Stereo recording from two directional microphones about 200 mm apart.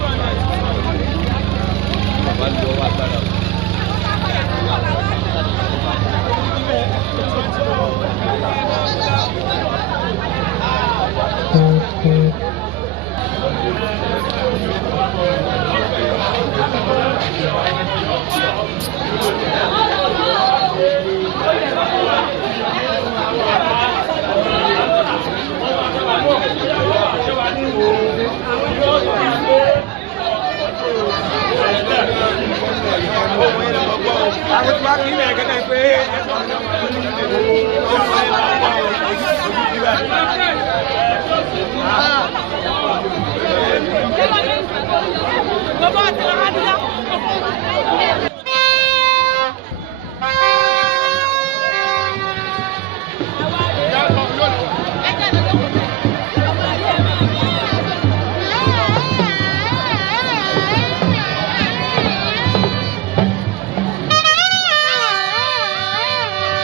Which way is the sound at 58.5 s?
30° left (ahead or behind).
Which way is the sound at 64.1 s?
40° right (ahead or behind).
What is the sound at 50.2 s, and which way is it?
Music, 35° right (ahead or behind).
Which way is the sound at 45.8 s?
30° right (ahead or behind).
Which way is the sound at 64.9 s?
5° left (ahead or behind).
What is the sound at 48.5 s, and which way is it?
Music, 35° right (ahead or behind).